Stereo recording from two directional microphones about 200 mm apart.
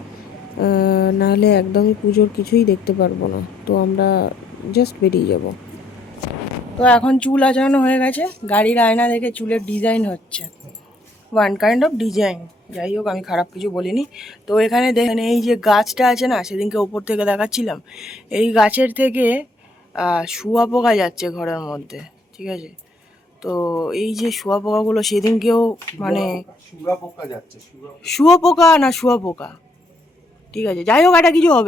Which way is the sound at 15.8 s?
Centre (ahead or behind).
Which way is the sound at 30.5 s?
5° left (ahead or behind).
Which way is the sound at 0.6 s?
55° left (ahead or behind).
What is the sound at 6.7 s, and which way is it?
A woman's voice, 5° left (ahead or behind).